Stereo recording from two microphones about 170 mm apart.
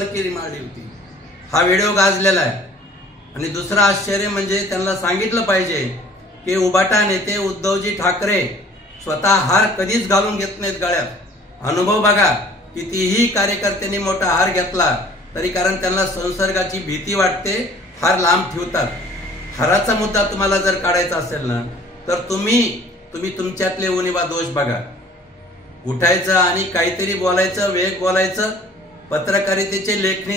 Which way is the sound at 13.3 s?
20° left (ahead or behind).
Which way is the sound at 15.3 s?
20° left (ahead or behind).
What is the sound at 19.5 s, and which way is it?
A man's voice, 20° left (ahead or behind).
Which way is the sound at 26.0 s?
20° left (ahead or behind).